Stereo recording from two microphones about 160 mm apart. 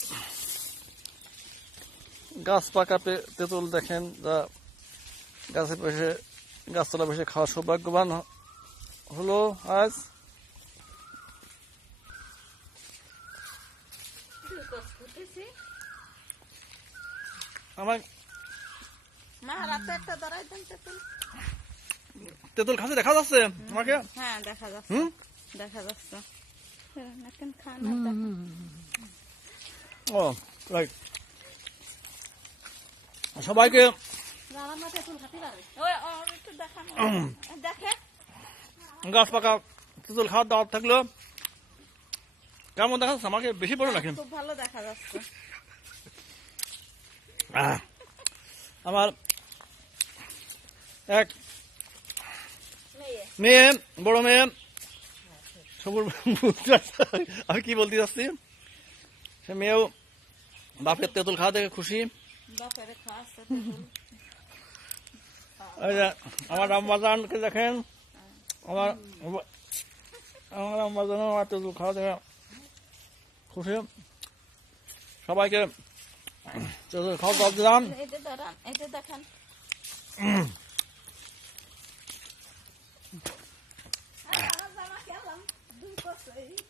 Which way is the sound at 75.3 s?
5° right (ahead or behind).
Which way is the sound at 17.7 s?
Centre (ahead or behind).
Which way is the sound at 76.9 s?
20° left (ahead or behind).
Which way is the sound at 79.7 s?
20° left (ahead or behind).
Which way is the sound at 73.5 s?
Centre (ahead or behind).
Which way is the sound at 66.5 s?
5° right (ahead or behind).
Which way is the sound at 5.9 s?
10° left (ahead or behind).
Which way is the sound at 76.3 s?
15° left (ahead or behind).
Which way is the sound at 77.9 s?
Centre (ahead or behind).